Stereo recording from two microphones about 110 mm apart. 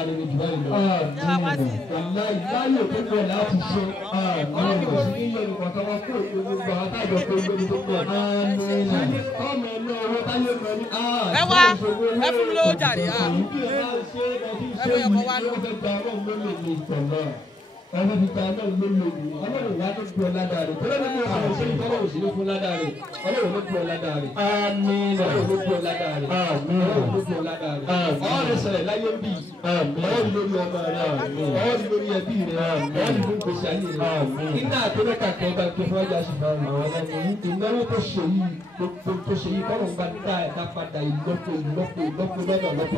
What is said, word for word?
Wallahi láyé tó pọ̀ láti ṣe ọmọ sí ní Yorùbá tọwọ́ kó gbogbo àtàjọ pé gbogbo tó pọ̀ ọmọ ẹ̀nà owó táyé mọ̀ ní ẹ wá ẹ fún mi lówó jàre ẹ bọ̀ yọkọ̀ wá lọ. Ọmọ ti ta náà ló lò ní ọlọ́run wá tó gbọ́ ládàá rẹ̀ tọ́lá nínú àwọn òṣèlú tọ́lá òṣèlú fún ládàá rẹ̀ ọlọ́run ló gbọ́ ládàá rẹ̀ àmín ọlọ́run ló gbọ́ ládàá rẹ̀ àmín ọlọ́run ló gbọ́ ládàá rẹ̀ ọ̀rẹ́ sẹ̀rẹ̀ láyé ń bì àmín ọ̀rẹ́ lórí ọmọ rẹ̀ àmín ọ̀rẹ́ lórí ẹbí rẹ̀ àmín ọ̀rẹ́ lórí gbèsè ayé rẹ̀ àmín iná àtọ́lẹ́ kàkẹ́ bá gbé fún ọjà ṣùgbọ́n àwọn ọlọ́run ìnáwó tó ṣe yìí tó ṣe yìí kọ́lọ̀ ń bá dá ẹ̀dá padà ìlọ́po ìlọ́po ìlọ́po lọ́dọ̀ lọ́pọ̀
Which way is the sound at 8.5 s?
15° left (ahead or behind).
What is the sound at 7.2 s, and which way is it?
A man's voice, 10° left (ahead or behind).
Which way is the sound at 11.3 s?
5° left (ahead or behind).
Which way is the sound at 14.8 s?
45° left (ahead or behind).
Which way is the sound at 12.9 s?
30° left (ahead or behind).